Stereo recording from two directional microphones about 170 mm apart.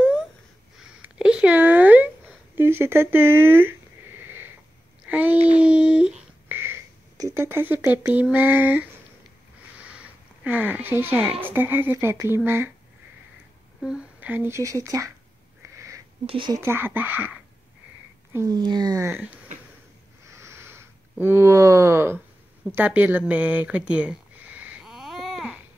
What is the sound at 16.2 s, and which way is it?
A woman's voice, 30° right (ahead or behind).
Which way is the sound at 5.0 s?
10° right (ahead or behind).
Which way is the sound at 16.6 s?
15° right (ahead or behind).